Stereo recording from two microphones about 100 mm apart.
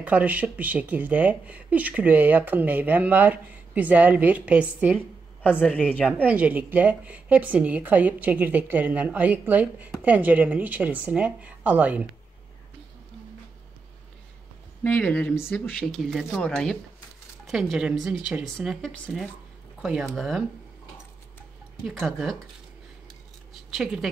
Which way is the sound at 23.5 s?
5° right (ahead or behind).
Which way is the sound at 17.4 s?
5° right (ahead or behind).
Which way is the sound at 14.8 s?
10° left (ahead or behind).